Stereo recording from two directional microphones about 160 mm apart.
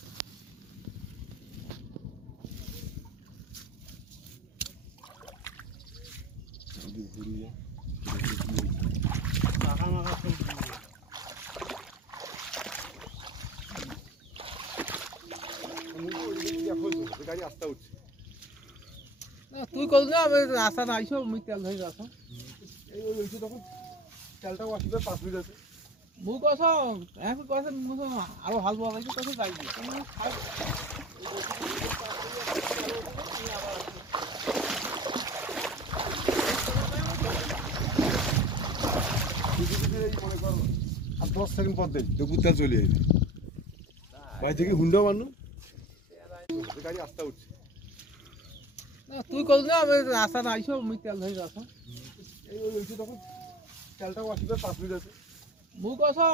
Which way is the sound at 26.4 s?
60° right (ahead or behind).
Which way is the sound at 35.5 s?
5° right (ahead or behind).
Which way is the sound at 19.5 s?
40° left (ahead or behind).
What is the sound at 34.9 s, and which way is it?
Boat, 25° right (ahead or behind).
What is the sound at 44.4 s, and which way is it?
Speech, 80° left.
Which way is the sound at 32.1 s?
25° right (ahead or behind).